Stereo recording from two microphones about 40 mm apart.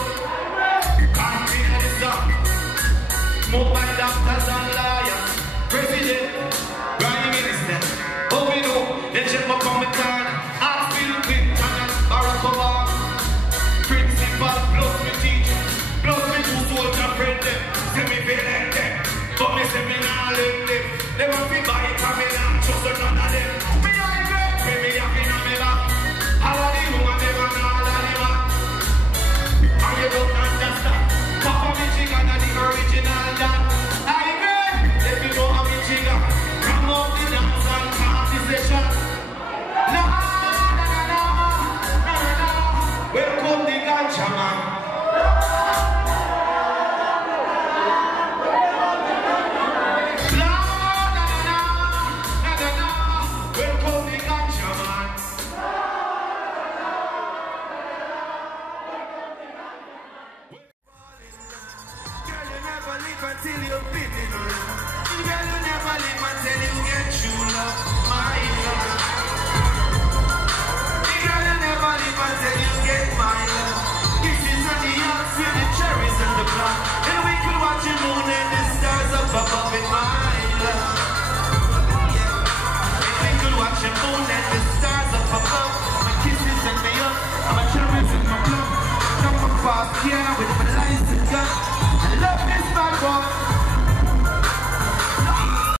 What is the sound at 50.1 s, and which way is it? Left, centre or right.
Music, right.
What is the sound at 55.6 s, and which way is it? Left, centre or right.
Choir, centre.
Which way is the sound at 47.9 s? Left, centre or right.
Centre.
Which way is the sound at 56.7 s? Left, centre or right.
Centre.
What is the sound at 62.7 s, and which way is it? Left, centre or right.
Music, right.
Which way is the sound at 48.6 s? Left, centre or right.
Centre.